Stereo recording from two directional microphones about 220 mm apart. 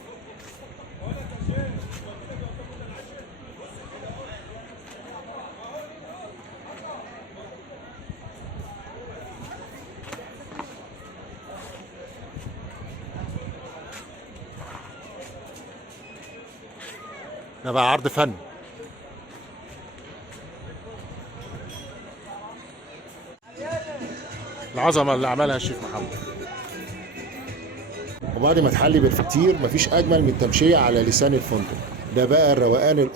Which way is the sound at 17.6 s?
Centre (ahead or behind).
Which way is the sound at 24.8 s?
Centre (ahead or behind).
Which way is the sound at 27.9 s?
45° right (ahead or behind).